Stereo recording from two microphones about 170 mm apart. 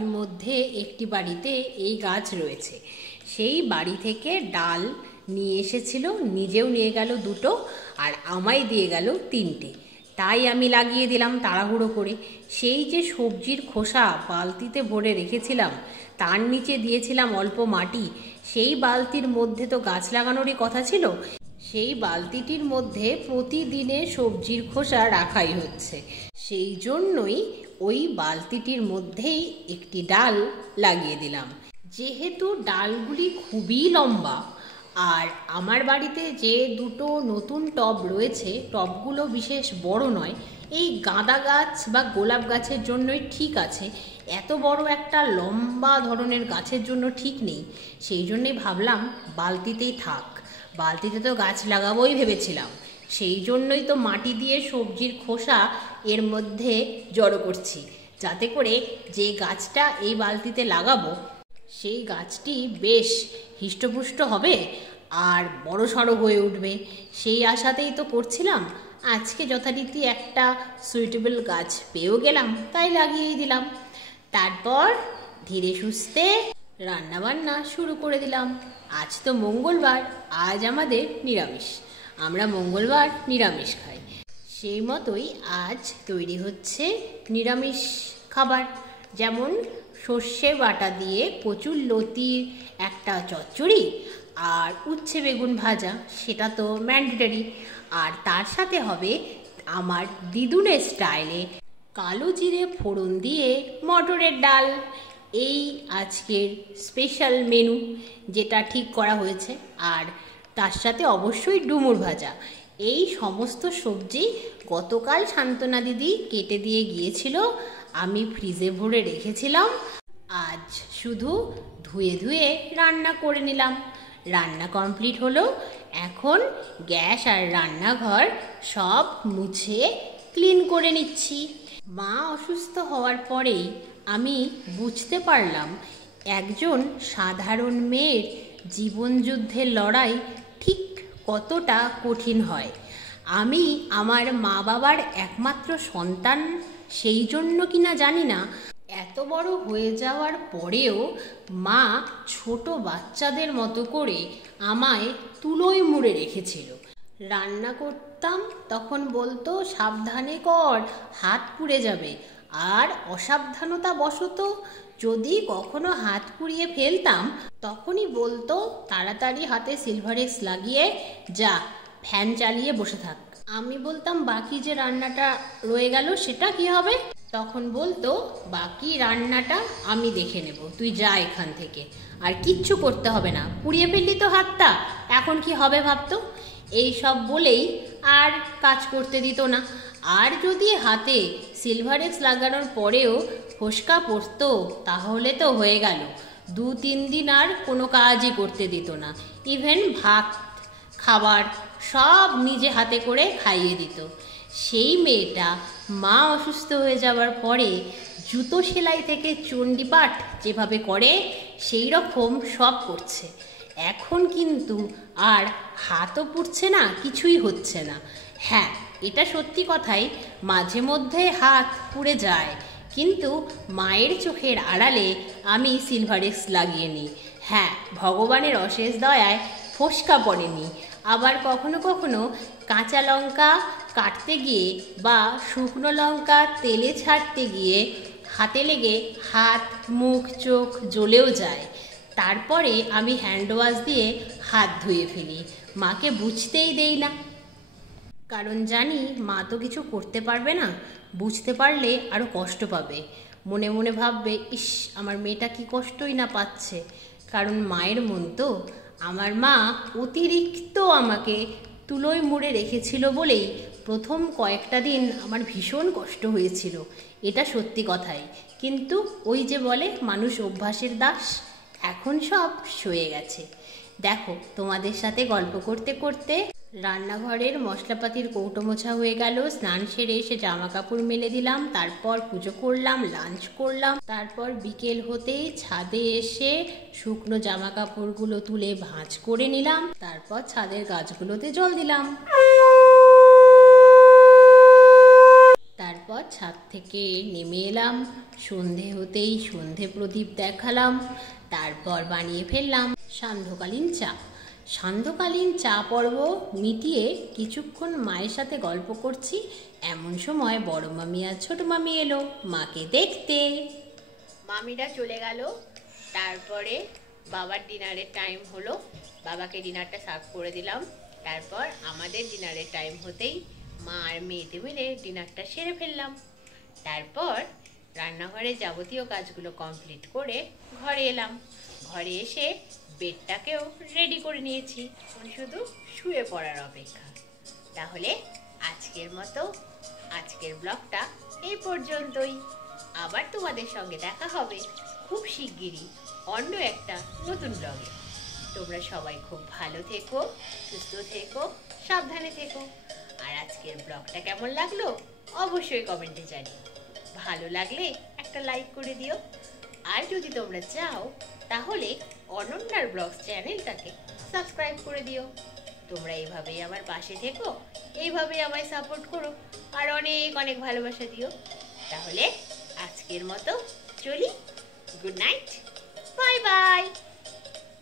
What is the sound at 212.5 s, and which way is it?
A woman's voice, 20° right (ahead or behind).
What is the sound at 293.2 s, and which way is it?
Shofar, 5° right (ahead or behind).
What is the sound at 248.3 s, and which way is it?
A woman's voice, 20° right (ahead or behind).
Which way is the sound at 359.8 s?
10° right (ahead or behind).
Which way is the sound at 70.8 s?
25° right (ahead or behind).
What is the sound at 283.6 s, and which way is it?
A woman's voice, 25° right (ahead or behind).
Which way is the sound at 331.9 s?
10° right (ahead or behind).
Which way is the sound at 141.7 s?
20° right (ahead or behind).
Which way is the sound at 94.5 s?
15° right (ahead or behind).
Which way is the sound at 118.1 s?
20° right (ahead or behind).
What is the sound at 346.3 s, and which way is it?
Speech, 10° right (ahead or behind).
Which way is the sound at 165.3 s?
20° right (ahead or behind).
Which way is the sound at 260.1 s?
15° right (ahead or behind).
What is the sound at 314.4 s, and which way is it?
A woman's voice, 15° right (ahead or behind).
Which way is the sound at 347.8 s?
45° right (ahead or behind).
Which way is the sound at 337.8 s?
10° right (ahead or behind).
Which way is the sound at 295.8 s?
25° right (ahead or behind).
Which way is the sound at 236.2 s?
20° right (ahead or behind).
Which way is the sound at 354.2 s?
10° right (ahead or behind).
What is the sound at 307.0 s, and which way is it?
A woman's voice, 25° right (ahead or behind).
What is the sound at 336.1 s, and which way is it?
Speech, 10° right (ahead or behind).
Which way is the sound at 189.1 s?
20° right (ahead or behind).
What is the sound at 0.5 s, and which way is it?
A woman's voice, 20° right (ahead or behind).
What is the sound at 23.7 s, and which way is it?
A woman's voice, 20° right (ahead or behind).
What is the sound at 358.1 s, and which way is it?
Music, 10° right (ahead or behind).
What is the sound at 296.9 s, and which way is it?
A woman's voice, 25° right (ahead or behind).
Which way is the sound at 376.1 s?
10° right (ahead or behind).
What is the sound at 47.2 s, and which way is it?
A woman's voice, 20° right (ahead or behind).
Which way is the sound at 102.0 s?
25° right (ahead or behind).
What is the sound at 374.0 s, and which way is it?
Speech, 5° right (ahead or behind).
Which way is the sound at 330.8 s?
15° right (ahead or behind).